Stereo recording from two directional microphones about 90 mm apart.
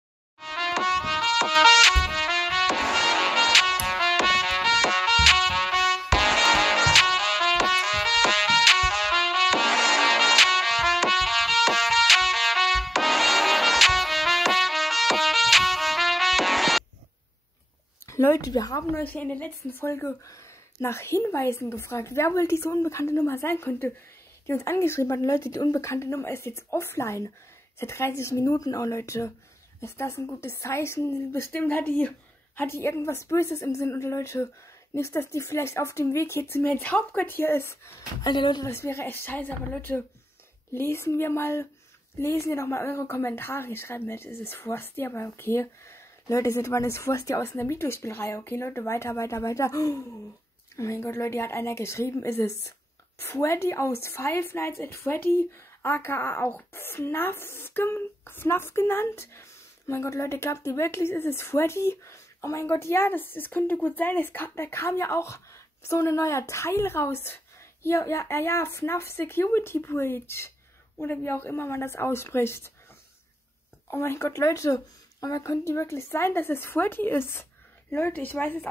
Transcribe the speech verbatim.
Leute, wir haben euch ja in der letzten Folge nach Hinweisen gefragt, wer wohl diese unbekannte Nummer sein könnte, die uns angeschrieben hat. Und Leute, die unbekannte Nummer ist jetzt offline. Seit dreißig Minuten auch, Leute. Ist das ein gutes Zeichen? Bestimmt hat die, hat die irgendwas Böses im Sinn. Und Leute, nicht, dass die vielleicht auf dem Weg hier zu mir ins Hauptquartier ist. Alter, Leute, das wäre echt scheiße. Aber Leute, lesen wir mal, lesen wir doch mal eure Kommentare. Schreiben wir, es ist Forsti, aber okay. Leute, seit wann ist Forsti aus einer Videospielreihe? Okay, Leute, weiter, weiter, weiter. Oh mein Gott, Leute, hat einer geschrieben, ist es Freddy aus Five Nights at Freddy, aka auch F N A F, F N A F genannt. Oh mein Gott, Leute, glaubt ihr wirklich, ist es Freddy? Oh mein Gott, ja, das, das könnte gut sein. Es kam, da kam ja auch so ein neuer Teil raus. Hier, ja, ja, ja, F N A F Security Breach. Oder wie auch immer man das ausspricht. Oh mein Gott, Leute. Aber könnte die wirklich sein, dass es Freddy ist? Leute, ich weiß es auch.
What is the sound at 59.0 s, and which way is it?
Speech, 30° left (ahead or behind).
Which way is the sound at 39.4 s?
20° left (ahead or behind).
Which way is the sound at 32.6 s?
30° left (ahead or behind).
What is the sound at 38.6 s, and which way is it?
A woman's voice, 30° left (ahead or behind).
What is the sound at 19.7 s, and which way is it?
A woman's voice, 25° left (ahead or behind).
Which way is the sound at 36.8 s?
15° left (ahead or behind).